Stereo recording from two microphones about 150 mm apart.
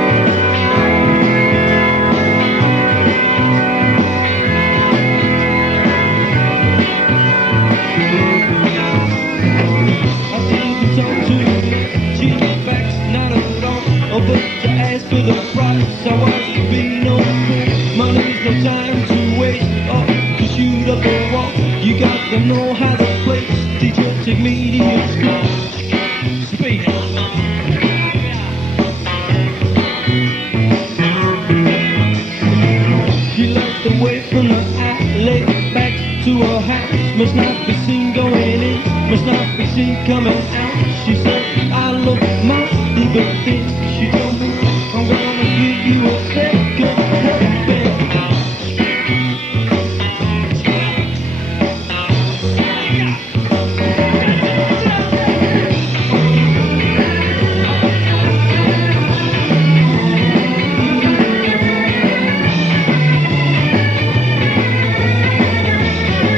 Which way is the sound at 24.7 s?
50° right (ahead or behind).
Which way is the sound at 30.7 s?
55° right (ahead or behind).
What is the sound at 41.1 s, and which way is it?
Music, 50° right (ahead or behind).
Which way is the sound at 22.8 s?
50° right (ahead or behind).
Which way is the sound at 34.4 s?
50° right (ahead or behind).